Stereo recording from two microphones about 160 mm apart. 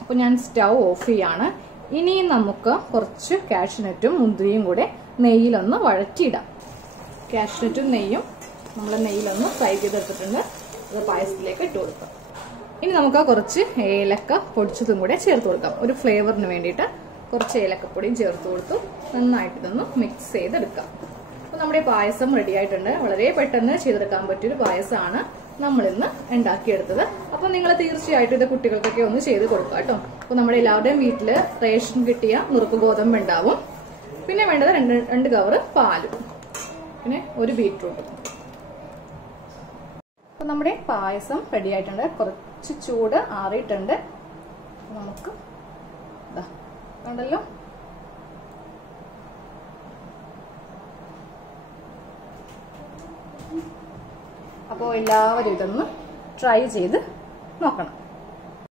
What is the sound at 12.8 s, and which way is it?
A woman's voice, 60° right (ahead or behind).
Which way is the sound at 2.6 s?
25° right (ahead or behind).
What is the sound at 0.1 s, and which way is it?
A woman's voice, 35° right (ahead or behind).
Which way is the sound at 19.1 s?
65° right (ahead or behind).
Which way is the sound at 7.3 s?
40° right (ahead or behind).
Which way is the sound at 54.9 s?
25° left (ahead or behind).